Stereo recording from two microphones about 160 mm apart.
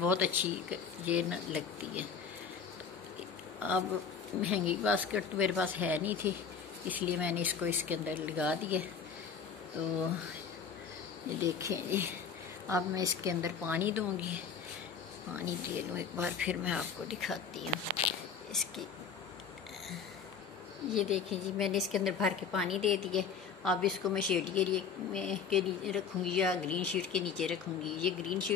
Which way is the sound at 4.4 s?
10° right (ahead or behind).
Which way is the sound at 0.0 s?
10° right (ahead or behind).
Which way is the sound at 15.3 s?
15° right (ahead or behind).